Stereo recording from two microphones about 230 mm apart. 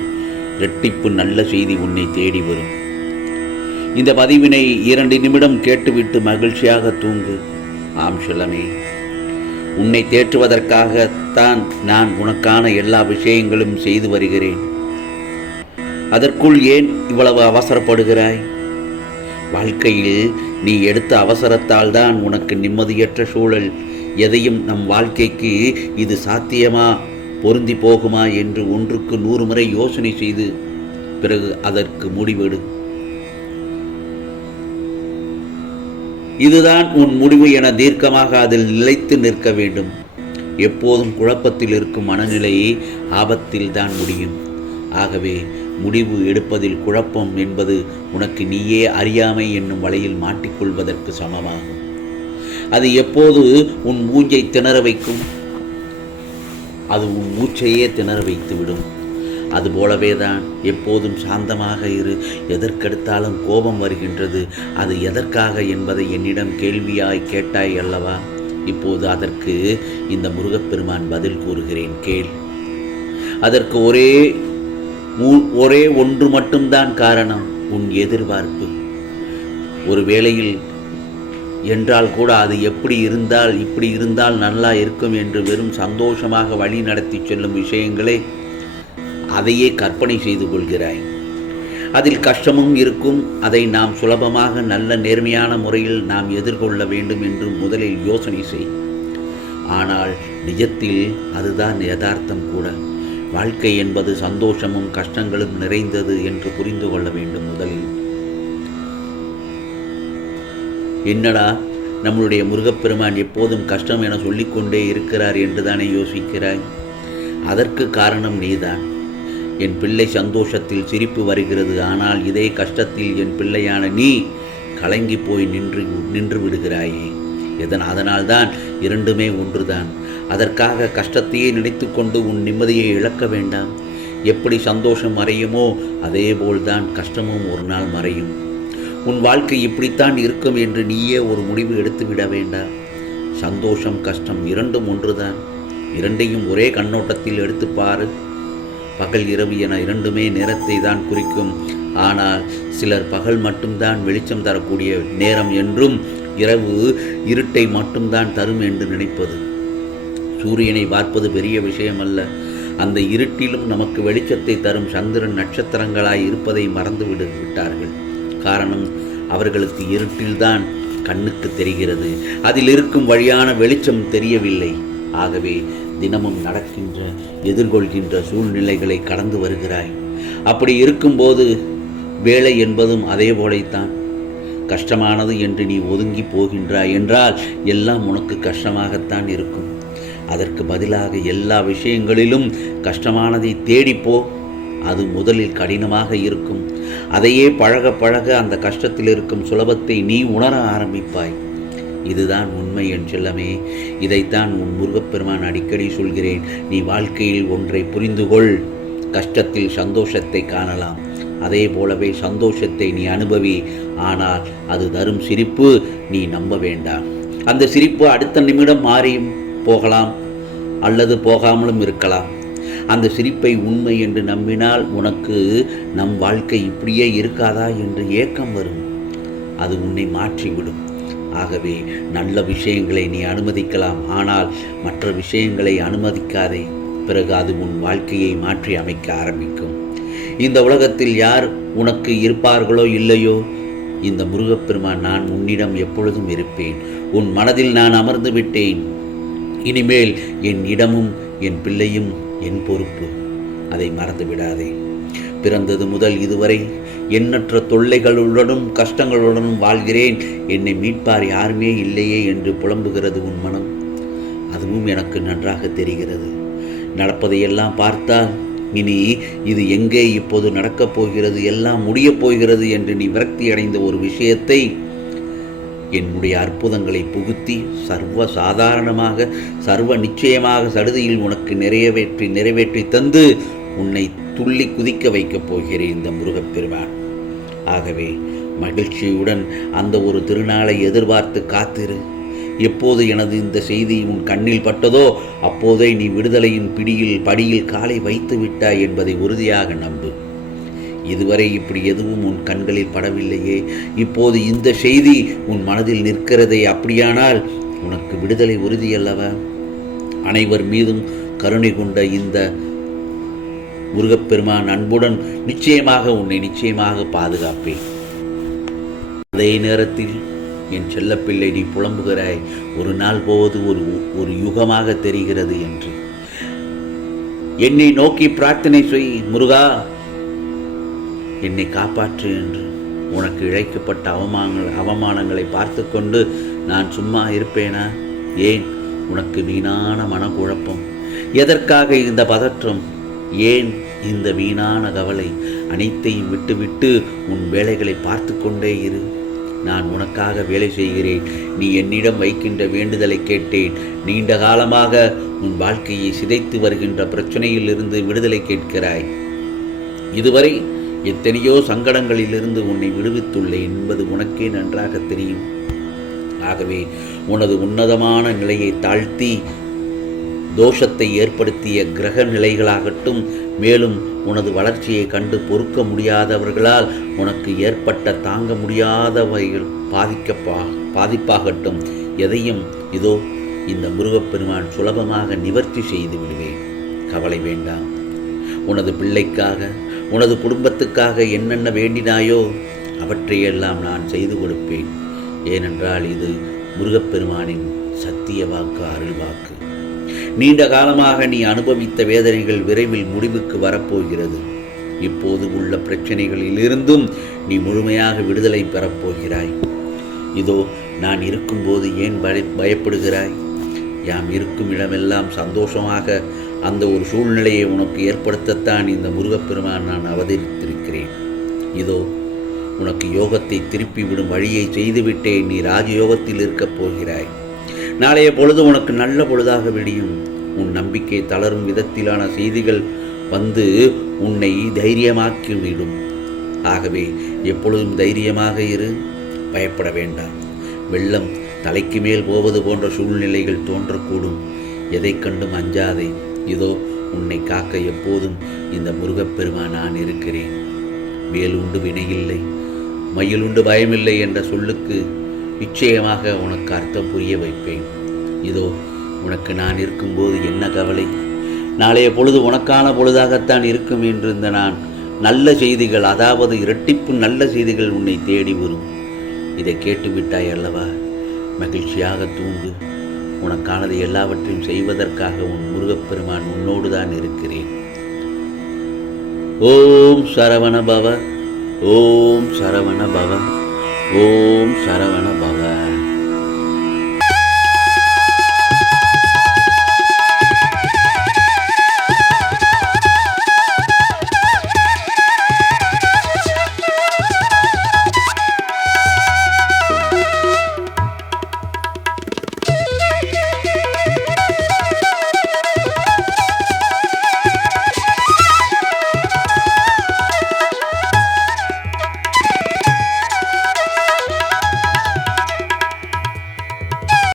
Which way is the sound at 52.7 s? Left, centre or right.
Left.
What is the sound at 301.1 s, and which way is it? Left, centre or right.
A man's voice, left.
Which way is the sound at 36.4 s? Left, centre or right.
Left.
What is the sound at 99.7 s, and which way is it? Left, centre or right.
A man's voice, left.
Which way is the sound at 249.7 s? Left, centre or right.
Left.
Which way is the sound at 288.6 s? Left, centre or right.
Left.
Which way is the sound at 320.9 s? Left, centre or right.
Left.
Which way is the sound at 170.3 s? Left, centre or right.
Left.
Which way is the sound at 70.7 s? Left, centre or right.
Left.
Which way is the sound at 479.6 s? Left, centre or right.
Left.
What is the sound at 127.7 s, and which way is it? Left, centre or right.
Speech, left.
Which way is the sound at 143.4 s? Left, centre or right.
Left.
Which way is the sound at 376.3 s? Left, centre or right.
Left.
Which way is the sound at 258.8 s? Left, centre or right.
Left.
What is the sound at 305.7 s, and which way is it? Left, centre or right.
Speech, left.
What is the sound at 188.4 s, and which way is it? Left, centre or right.
A man's voice, left.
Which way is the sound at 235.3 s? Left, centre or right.
Left.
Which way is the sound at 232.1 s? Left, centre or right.
Left.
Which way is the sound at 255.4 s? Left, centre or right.
Left.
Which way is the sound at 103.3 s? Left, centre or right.
Left.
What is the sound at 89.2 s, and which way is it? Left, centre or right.
Speech, left.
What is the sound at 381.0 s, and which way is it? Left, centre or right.
Speech, left.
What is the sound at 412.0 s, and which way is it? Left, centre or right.
Speech, left.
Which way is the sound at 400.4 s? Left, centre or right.
Left.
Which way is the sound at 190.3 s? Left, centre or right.
Left.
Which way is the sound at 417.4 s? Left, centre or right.
Left.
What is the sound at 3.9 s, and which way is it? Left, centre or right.
Speech, left.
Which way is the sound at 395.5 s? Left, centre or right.
Left.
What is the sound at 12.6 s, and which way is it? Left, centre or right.
Speech, left.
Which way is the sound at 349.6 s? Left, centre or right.
Left.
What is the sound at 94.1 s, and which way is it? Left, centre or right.
A man's voice, left.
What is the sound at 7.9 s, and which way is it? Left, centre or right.
Speech, left.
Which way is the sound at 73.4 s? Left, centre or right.
Left.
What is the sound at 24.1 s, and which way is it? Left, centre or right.
A man's voice, left.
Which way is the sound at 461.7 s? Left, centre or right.
Left.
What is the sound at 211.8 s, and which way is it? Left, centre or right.
A man's voice, left.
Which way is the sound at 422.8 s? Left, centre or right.
Left.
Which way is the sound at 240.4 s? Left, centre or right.
Left.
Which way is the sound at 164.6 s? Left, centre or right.
Left.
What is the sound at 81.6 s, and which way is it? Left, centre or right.
Speech, left.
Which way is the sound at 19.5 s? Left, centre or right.
Left.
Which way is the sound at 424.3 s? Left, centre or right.
Left.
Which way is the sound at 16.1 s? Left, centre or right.
Left.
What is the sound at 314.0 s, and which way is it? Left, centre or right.
Speech, left.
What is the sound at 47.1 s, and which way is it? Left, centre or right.
Speech, left.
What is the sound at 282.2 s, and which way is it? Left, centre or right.
A man's voice, left.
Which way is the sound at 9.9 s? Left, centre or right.
Left.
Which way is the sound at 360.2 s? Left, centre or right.
Left.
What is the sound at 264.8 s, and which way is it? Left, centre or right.
A man's voice, left.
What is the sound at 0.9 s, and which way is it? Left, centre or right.
Speech, left.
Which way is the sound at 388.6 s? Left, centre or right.
Left.